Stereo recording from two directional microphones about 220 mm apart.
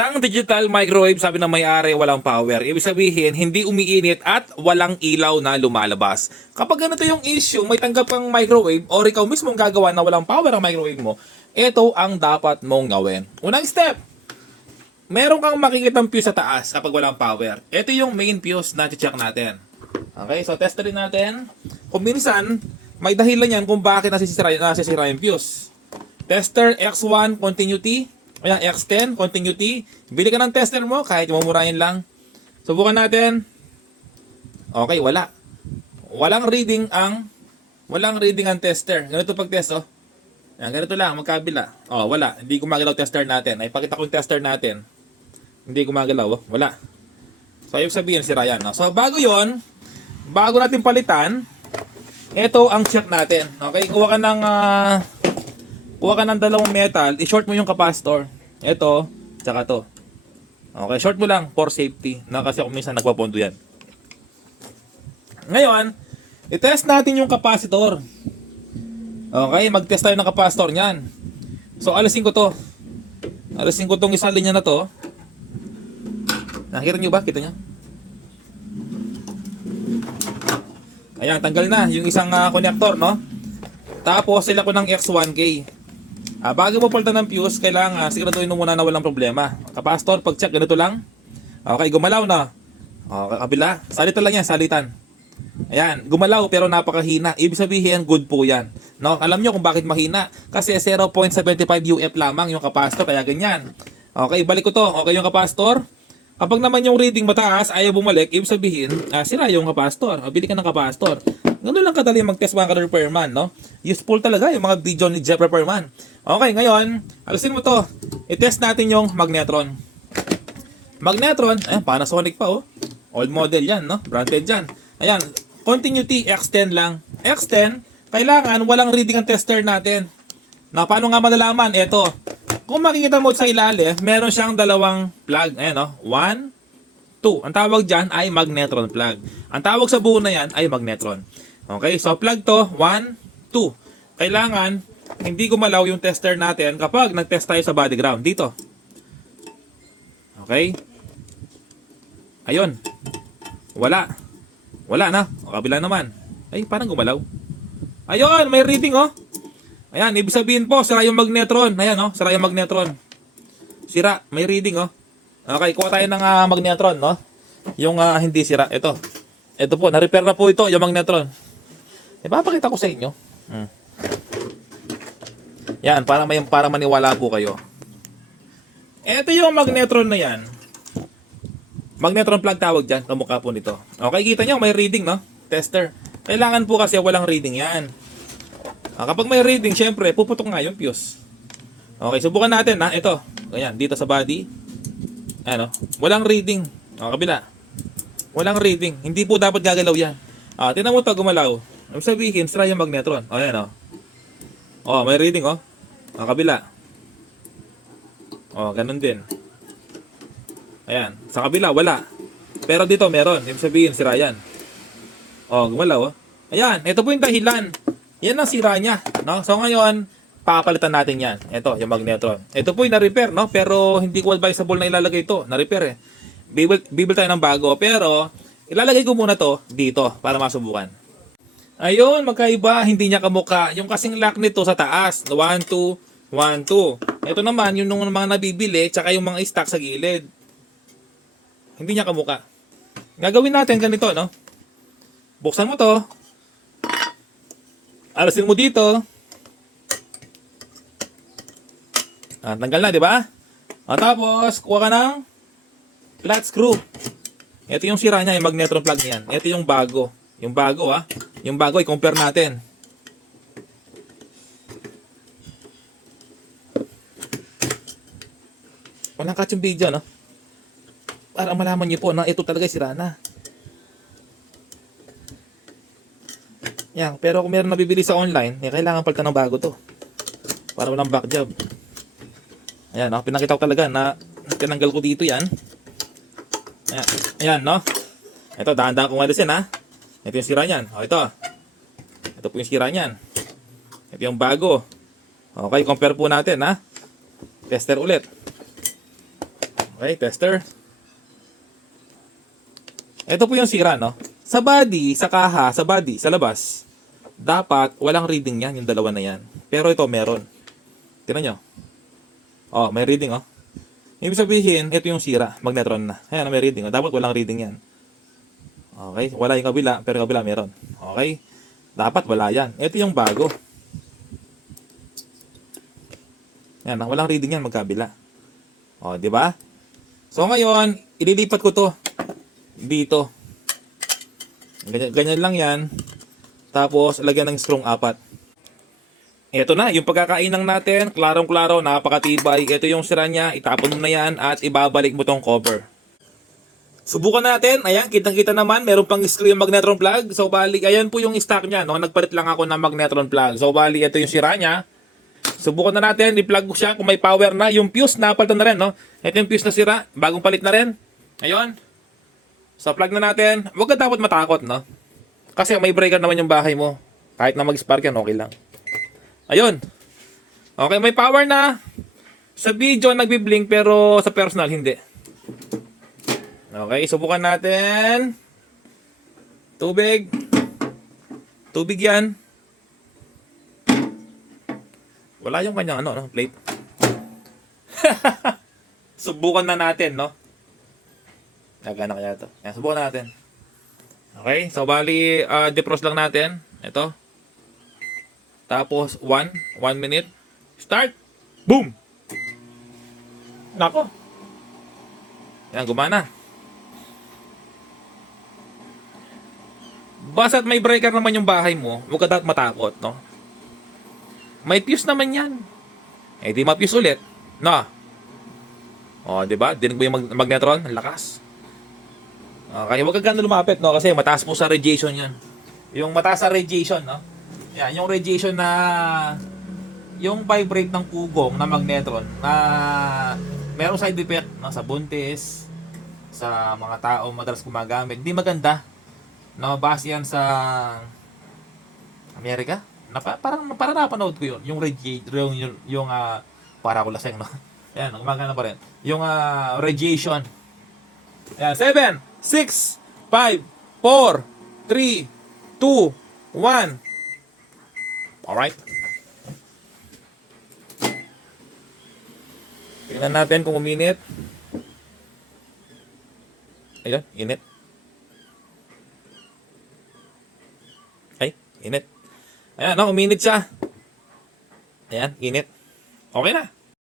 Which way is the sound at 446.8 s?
Centre (ahead or behind).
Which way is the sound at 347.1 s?
10° left (ahead or behind).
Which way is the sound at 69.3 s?
20° right (ahead or behind).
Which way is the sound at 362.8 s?
15° right (ahead or behind).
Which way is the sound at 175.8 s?
Centre (ahead or behind).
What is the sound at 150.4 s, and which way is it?
Speech, 10° right (ahead or behind).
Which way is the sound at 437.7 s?
Centre (ahead or behind).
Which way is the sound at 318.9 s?
10° right (ahead or behind).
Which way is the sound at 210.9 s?
10° right (ahead or behind).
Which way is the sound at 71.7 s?
20° right (ahead or behind).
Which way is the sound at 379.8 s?
15° left (ahead or behind).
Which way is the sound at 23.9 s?
15° right (ahead or behind).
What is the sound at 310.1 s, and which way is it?
Speech, 10° right (ahead or behind).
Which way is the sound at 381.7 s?
Centre (ahead or behind).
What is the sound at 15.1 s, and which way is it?
Speech, 10° right (ahead or behind).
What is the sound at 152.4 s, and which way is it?
Speech, 10° right (ahead or behind).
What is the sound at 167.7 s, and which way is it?
A man's voice, 5° left (ahead or behind).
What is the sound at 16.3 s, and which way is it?
Speech, 30° right (ahead or behind).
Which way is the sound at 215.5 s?
10° right (ahead or behind).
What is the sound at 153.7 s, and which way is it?
Speech, 10° right (ahead or behind).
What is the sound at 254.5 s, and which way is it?
Speech, 15° right (ahead or behind).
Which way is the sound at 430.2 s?
Centre (ahead or behind).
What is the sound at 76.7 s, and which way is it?
A man's voice, 15° right (ahead or behind).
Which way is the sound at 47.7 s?
20° right (ahead or behind).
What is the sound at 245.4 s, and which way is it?
A man's voice, 5° right (ahead or behind).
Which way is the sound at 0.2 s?
Centre (ahead or behind).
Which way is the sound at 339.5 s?
10° right (ahead or behind).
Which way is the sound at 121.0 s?
15° right (ahead or behind).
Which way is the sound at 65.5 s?
10° right (ahead or behind).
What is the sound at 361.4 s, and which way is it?
Speech, 15° right (ahead or behind).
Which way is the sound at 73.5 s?
25° right (ahead or behind).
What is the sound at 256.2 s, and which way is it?
Speech, 15° right (ahead or behind).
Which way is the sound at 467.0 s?
15° left (ahead or behind).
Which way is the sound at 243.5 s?
10° left (ahead or behind).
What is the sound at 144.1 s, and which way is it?
A man's voice, 5° right (ahead or behind).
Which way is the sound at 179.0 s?
10° right (ahead or behind).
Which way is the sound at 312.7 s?
10° right (ahead or behind).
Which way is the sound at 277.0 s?
10° right (ahead or behind).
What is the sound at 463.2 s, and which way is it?
Speech, 15° left (ahead or behind).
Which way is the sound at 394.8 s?
5° left (ahead or behind).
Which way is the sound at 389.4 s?
5° left (ahead or behind).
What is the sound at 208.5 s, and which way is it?
A man's voice, 10° right (ahead or behind).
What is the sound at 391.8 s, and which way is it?
Speech, 5° left (ahead or behind).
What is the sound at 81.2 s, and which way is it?
A man's voice, 20° right (ahead or behind).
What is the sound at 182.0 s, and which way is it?
A man's voice, 10° right (ahead or behind).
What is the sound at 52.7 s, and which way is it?
Speech, 10° right (ahead or behind).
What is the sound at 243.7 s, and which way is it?
A man's voice, 5° right (ahead or behind).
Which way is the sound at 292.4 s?
5° right (ahead or behind).